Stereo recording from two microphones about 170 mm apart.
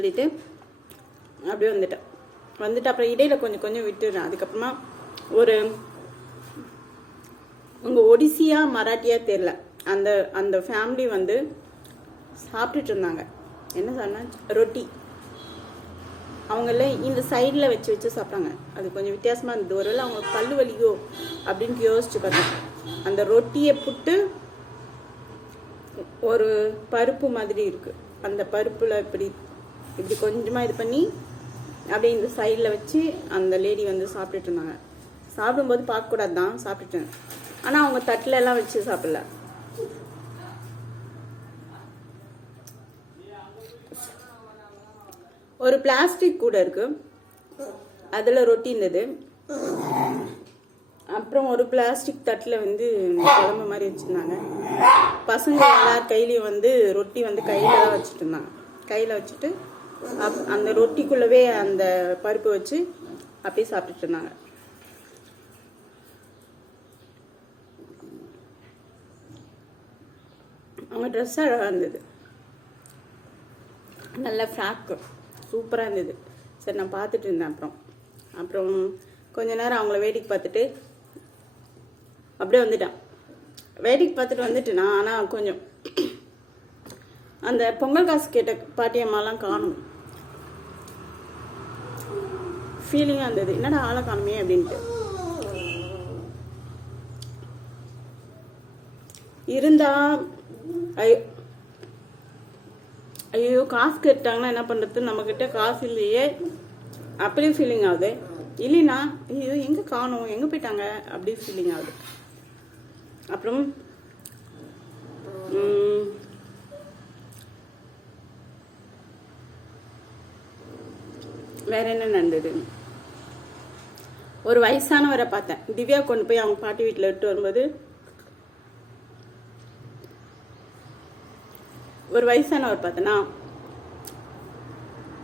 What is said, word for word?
சொல்லிட்டு அப்படியே வந்துட்டேன். வந்துட்டு அப்புறம் இடையில கொஞ்சம் கொஞ்சம் விட்டுடுறேன். அதுக்கப்புறமா ஒரு உங்கள் ஒடிசியா மராட்டியா தெரில, அந்த அந்த ஃபேமிலி வந்து சாப்பிட்டுட்டு இருந்தாங்க. என்ன சொன்னா ரொட்டி அவங்கள இந்த சைடில் வச்சு வச்சு சாப்பிட்டாங்க. அது கொஞ்சம் வித்தியாசமாக இருந்தது. ஒருவேளை அவங்களுக்கு பல்லு வலியோ அப்படின்ட்டு யோசிச்சு பார்த்தேன். அந்த ரொட்டியை புட்டு ஒரு பருப்பு மாதிரி இருக்குது, அந்த பருப்பில் இப்படி இப்படி கொஞ்சமாக இது பண்ணி அப்படியே இந்த சைடில் வச்சு அந்த லேடி வந்து சாப்பிட்டுட்டு இருந்தாங்க. சாப்பிடும்போது பார்க்கக்கூடாது தான், சாப்பிட்டுட்டேன். ஆனால் அவங்க தட்டில் எல்லாம் வச்சு சாப்பிடல. ஒரு பிளாஸ்டிக் கூட இருக்கு, அதில் ரொட்டி இருந்தது. அப்புறம் ஒரு பிளாஸ்டிக் தட்டில் வந்து குழம்பு மாதிரி வச்சுருந்தாங்க. பசங்க எல்லார் கையிலையும் வந்து ரொட்டி வந்து கையில் தான் வச்சுட்டு இருந்தாங்க. கையில் வச்சுட்டு அப் அந்த ரொட்டிக்குள்ளவே அந்த பருப்பு வச்சு அப்படியே சாப்பிட்டுட்டு இருந்தாங்க. அவங்க ட்ரெஸ் அழகாக இருந்தது, நல்ல ஃப்ராக்கு சூப்பராக இருந்தது. சரி நான் பார்த்துட்டு இருந்தேன். அப்புறம் அப்புறம் கொஞ்ச நேரம் அவங்கள வேடிக்கை பார்த்துட்டு அப்படியே வந்துட்டேன். வேடிக்கை பார்த்துட்டு வந்துட்டேன் நான். ஆனால் கொஞ்சம் அந்த பொங்கல் காசு கேட்ட பாட்டியம்மாலாம் காணும். ஃபீலிங்காக இருந்தது, என்னடா ஆளை காணுமே அப்படின்ட்டு. இருந்தா ஐயோ ஐயோ காசு கேட்டாங்கன்னா என்ன பண்ணுறது, நம்மக்கிட்ட காசு இல்லையே அப்படியே ஃபீலிங் ஆகுது. இல்லைன்னா ஐயோ எங்கே காணும், எங்கே போயிட்டாங்க அப்படி ஃபீலிங் ஆகுது. அப்புறம் வேற என்ன நடந்தது, ஒரு வயசானவரை பார்த்தேன். திவ்யா கொண்டு போய் அவங்க பாட்டி வீட்டில் விட்டு வரும்போது ஒரு வயசானவர் பார்த்தேன்னா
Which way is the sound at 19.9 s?
15° right (ahead or behind).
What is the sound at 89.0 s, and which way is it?
A woman's voice, 10° right (ahead or behind).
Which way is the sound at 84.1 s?
15° right (ahead or behind).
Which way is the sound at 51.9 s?
5° left (ahead or behind).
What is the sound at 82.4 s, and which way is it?
A woman's voice, 15° right (ahead or behind).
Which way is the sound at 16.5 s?
20° right (ahead or behind).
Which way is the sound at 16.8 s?
5° left (ahead or behind).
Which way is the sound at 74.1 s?
15° right (ahead or behind).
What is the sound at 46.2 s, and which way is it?
A woman's voice, 5° left (ahead or behind).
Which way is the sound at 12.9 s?
15° right (ahead or behind).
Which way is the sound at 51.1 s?
15° right (ahead or behind).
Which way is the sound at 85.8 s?
5° left (ahead or behind).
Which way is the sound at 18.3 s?
15° right (ahead or behind).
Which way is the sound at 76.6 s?
15° right (ahead or behind).